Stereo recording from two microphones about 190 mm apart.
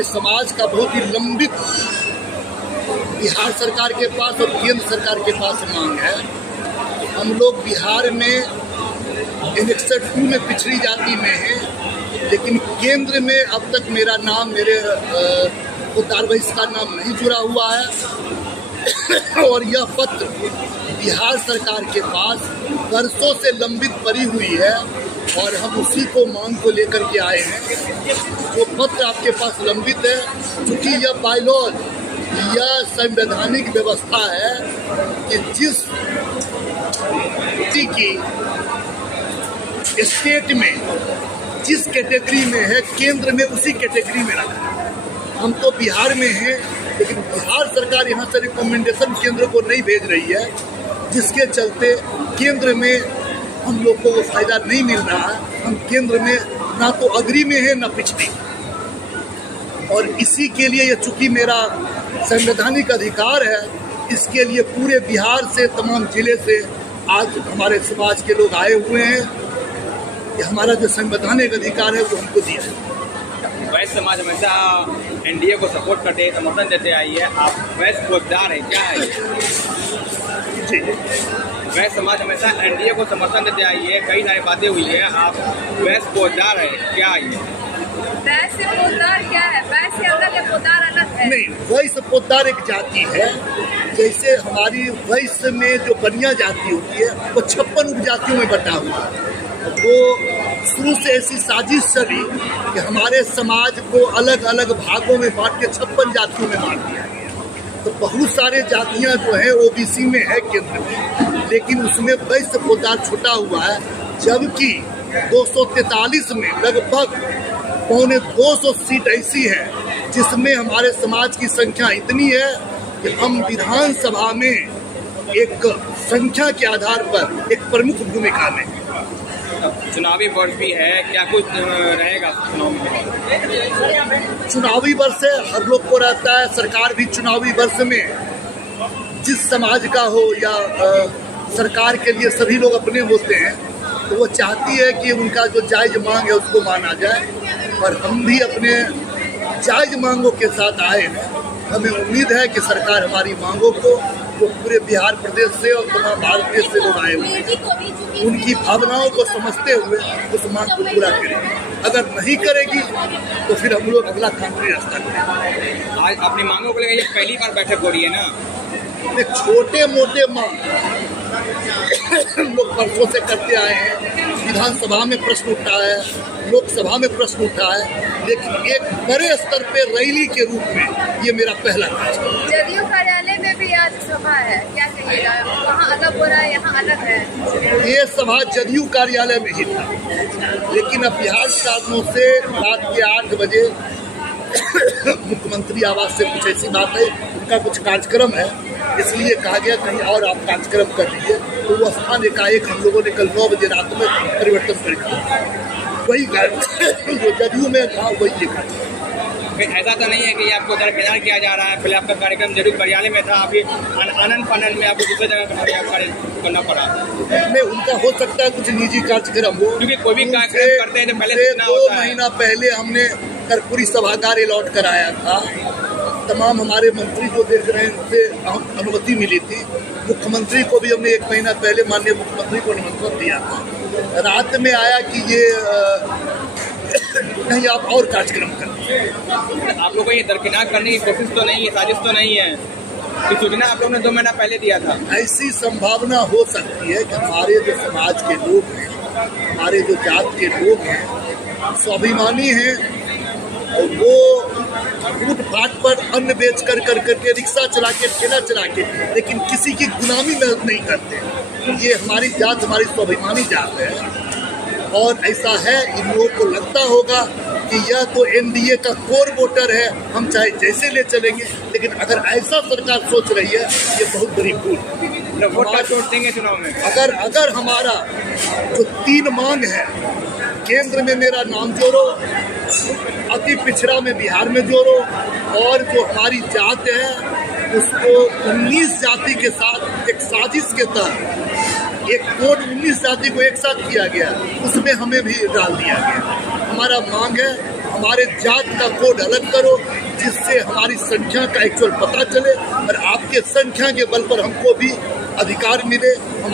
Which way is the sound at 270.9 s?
5° left (ahead or behind).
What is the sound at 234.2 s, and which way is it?
A man's voice, 5° right (ahead or behind).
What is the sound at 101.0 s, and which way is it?
A man's voice, centre (ahead or behind).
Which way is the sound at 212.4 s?
55° left (ahead or behind).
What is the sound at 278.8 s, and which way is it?
Speech, 5° left (ahead or behind).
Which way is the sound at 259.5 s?
Centre (ahead or behind).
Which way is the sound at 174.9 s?
Centre (ahead or behind).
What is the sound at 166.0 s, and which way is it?
A man's voice, 60° left (ahead or behind).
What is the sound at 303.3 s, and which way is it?
A man's voice, centre (ahead or behind).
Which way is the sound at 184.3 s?
60° left (ahead or behind).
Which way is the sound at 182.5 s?
65° left (ahead or behind).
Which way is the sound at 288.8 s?
Centre (ahead or behind).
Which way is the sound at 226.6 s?
5° right (ahead or behind).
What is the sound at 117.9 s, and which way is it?
A man's voice, centre (ahead or behind).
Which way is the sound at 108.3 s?
5° right (ahead or behind).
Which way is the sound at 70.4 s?
Centre (ahead or behind).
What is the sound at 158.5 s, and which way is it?
A man's voice, centre (ahead or behind).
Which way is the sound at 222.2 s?
Centre (ahead or behind).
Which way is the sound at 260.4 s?
5° left (ahead or behind).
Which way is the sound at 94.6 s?
5° right (ahead or behind).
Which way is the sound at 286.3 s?
Centre (ahead or behind).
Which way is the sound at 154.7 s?
Centre (ahead or behind).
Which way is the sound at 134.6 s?
Centre (ahead or behind).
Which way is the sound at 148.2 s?
Centre (ahead or behind).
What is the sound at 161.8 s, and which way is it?
A man's voice, centre (ahead or behind).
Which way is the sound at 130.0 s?
60° left (ahead or behind).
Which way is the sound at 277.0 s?
Centre (ahead or behind).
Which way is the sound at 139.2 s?
Centre (ahead or behind).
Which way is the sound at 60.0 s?
5° right (ahead or behind).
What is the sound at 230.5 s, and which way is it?
A man's voice, centre (ahead or behind).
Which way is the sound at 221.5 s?
55° left (ahead or behind).